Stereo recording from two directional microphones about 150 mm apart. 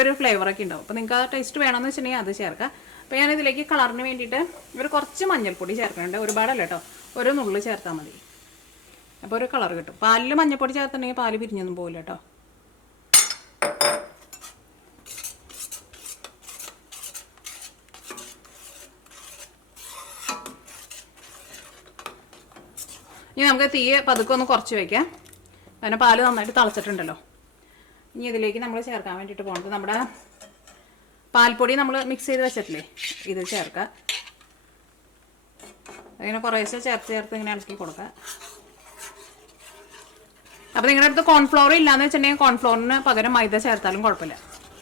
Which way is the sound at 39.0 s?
Centre (ahead or behind).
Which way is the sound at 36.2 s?
25° left (ahead or behind).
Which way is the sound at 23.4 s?
30° left (ahead or behind).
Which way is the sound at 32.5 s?
Centre (ahead or behind).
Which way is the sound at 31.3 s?
25° left (ahead or behind).